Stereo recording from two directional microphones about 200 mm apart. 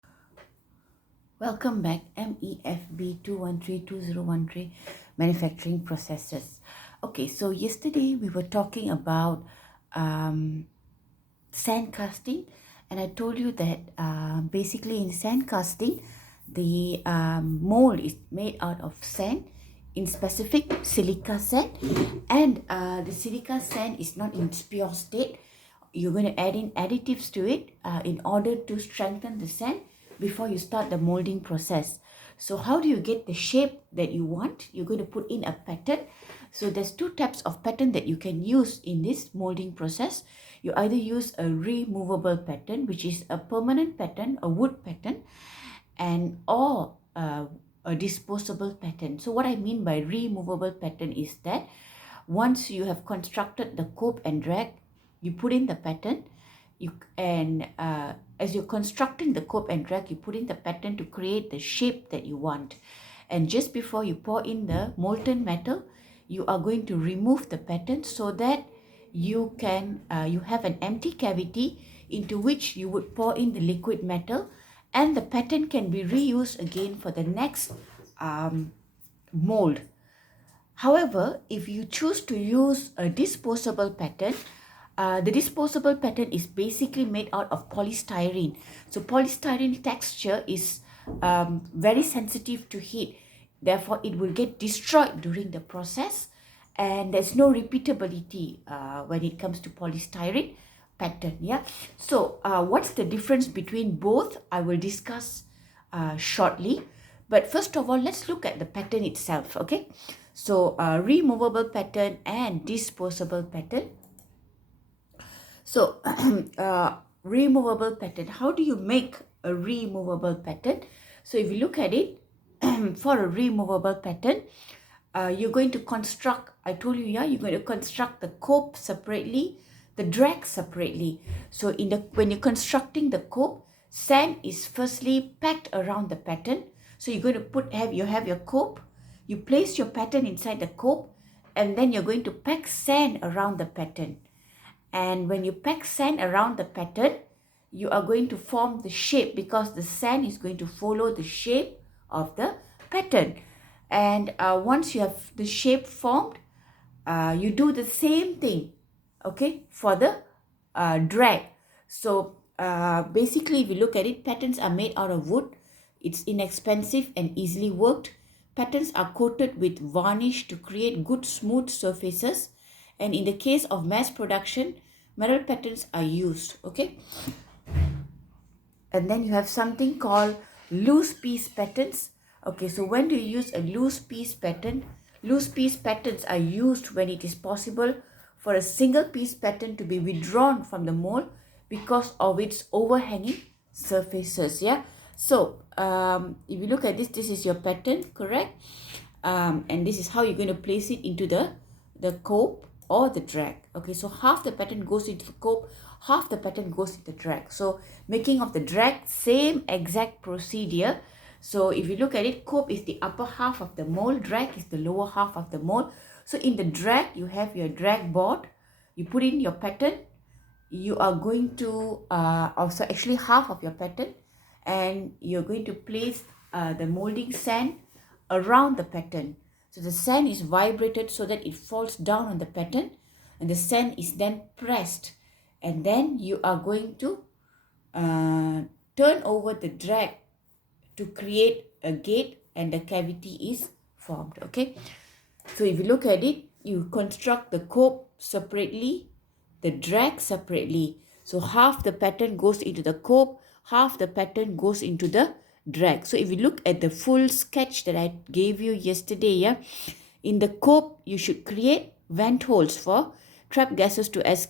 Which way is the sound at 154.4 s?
Centre (ahead or behind).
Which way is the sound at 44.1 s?
5° left (ahead or behind).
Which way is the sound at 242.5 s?
35° left (ahead or behind).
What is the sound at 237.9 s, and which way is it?
Speech, 35° left (ahead or behind).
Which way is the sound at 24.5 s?
35° left (ahead or behind).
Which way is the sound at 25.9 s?
Centre (ahead or behind).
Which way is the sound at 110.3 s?
20° right (ahead or behind).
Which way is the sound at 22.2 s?
10° left (ahead or behind).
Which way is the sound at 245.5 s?
10° left (ahead or behind).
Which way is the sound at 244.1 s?
Centre (ahead or behind).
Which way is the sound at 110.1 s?
20° right (ahead or behind).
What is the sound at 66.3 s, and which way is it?
Speech, 5° left (ahead or behind).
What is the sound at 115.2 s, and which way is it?
Speech, 25° left (ahead or behind).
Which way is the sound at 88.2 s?
Centre (ahead or behind).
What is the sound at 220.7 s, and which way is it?
A woman's voice, 10° left (ahead or behind).